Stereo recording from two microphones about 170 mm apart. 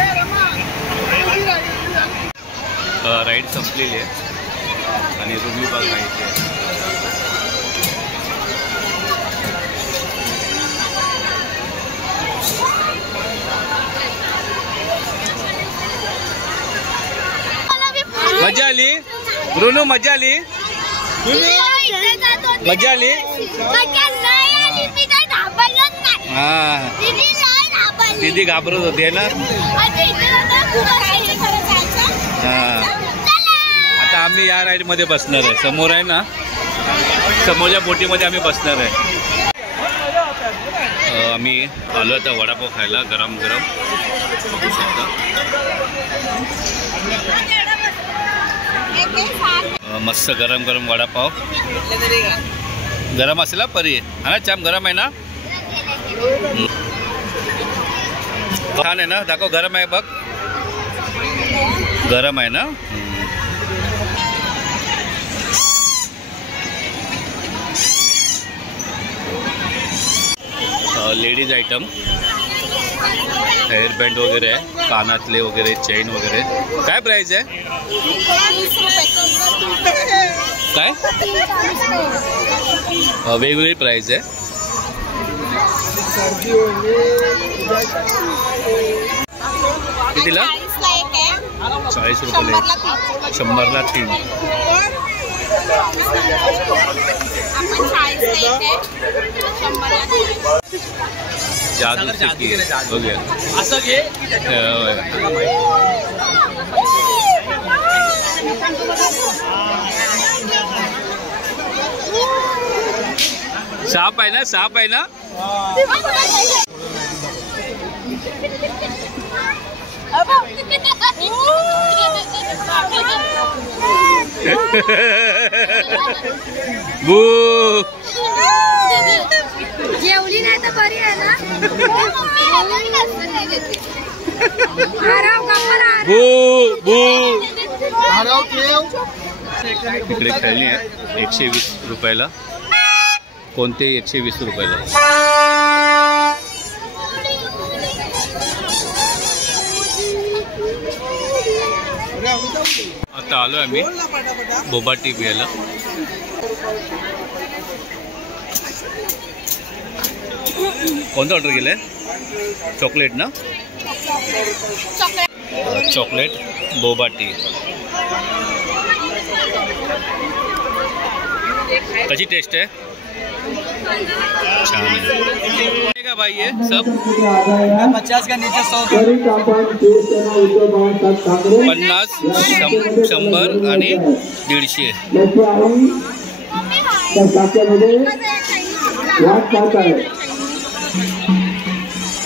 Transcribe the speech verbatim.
Ride संपलेली आहे आणि रिव्ह्यू बघायचे. मजा आली रुनू? मजा आली? मजा आली? हा दीदी घाबरत होते ना. हा आता आम्ही या राईड मध्ये बसणार आहे. समोर आहे ना, समोरच्या बोटीमध्ये आम्ही बसणार आहे. आम्ही आलो आता वडापाव खायला गरम गरम. बघू शकता मस्त गरम गरम वडापाव. गरम असेल परी हा ना, चाम गरम आहे ना. छान आहे ना, दाखव. गरम आहे बघ, गरम आहे ना. लेडीज आयटम, हेअर बँड वगैरे आहे, कानातले वगैरे, चेन वगैरे. काय प्राइस आहे? काय वेगवेगळी प्राइस आहे. कितीला? चाळीस रुपये. शंभरला तीन. जादू सिक्की बघूया. असं घे. साप आहे ना, साप आहे ना. बू जेवली नाही तर बरी आहे ना. बू बू तिकडे खेळणी आहे एकशे वीस रुपयाला. कोणते एकशे वीस रुपयाला. आता आलो आम्ही बोबा टी प्यायला. कोणतं ऑर्डर केलंय? चॉकलेट ना, चॉकलेट बोबा टी. कशी टेस्ट आहे? छान है का भाई? ये सब पचास का नीचे सौ पन्नास शंभर आणि दीडशे.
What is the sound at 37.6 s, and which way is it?
Speech, 10° right (ahead or behind).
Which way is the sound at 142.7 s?
85° right.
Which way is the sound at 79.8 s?
55° left (ahead or behind).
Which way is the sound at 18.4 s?
25° right (ahead or behind).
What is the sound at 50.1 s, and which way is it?
Speech, 5° right (ahead or behind).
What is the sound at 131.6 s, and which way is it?
A man's voice, 15° right (ahead or behind).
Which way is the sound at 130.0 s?
90° right.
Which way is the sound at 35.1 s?
40° right (ahead or behind).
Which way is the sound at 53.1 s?
5° right (ahead or behind).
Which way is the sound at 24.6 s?
Centre (ahead or behind).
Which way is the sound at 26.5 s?
10° right (ahead or behind).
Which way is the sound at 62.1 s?
10° right (ahead or behind).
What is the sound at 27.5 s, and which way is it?
Children playing, 30° right (ahead or behind).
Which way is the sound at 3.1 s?
10° right (ahead or behind).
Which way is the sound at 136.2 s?
30° right (ahead or behind).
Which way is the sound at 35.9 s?
25° right (ahead or behind).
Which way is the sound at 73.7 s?
15° right (ahead or behind).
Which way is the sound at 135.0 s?
80° right.